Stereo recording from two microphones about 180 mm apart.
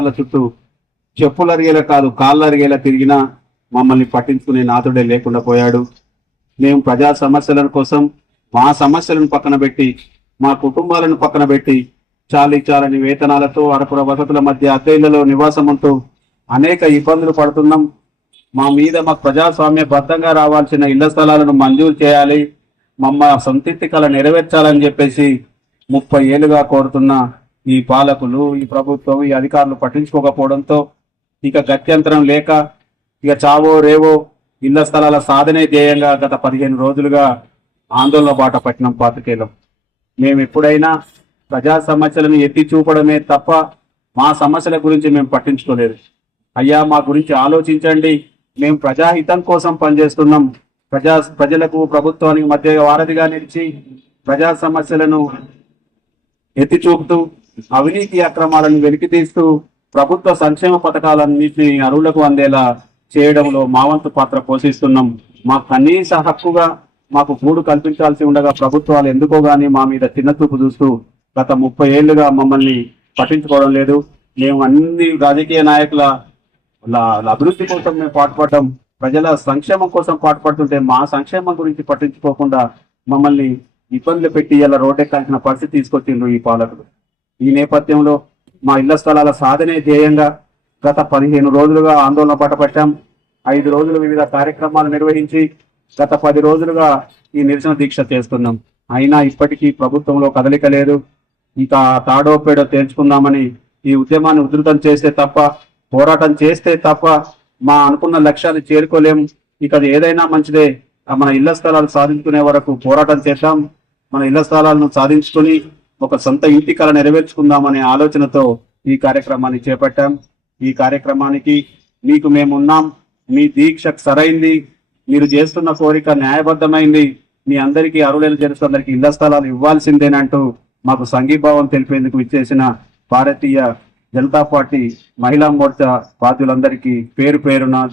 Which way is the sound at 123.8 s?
20° right (ahead or behind).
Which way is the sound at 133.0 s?
20° right (ahead or behind).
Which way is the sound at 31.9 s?
30° right (ahead or behind).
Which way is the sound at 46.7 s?
20° right (ahead or behind).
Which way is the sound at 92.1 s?
15° right (ahead or behind).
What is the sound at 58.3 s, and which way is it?
A man's voice, 25° right (ahead or behind).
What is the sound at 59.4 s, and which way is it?
Speech, 20° right (ahead or behind).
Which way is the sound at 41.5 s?
25° right (ahead or behind).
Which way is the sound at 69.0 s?
15° right (ahead or behind).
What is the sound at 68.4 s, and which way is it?
A man's voice, 15° right (ahead or behind).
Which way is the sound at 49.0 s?
20° right (ahead or behind).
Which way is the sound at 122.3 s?
20° right (ahead or behind).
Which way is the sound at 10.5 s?
25° right (ahead or behind).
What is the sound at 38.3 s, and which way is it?
A man's voice, 20° right (ahead or behind).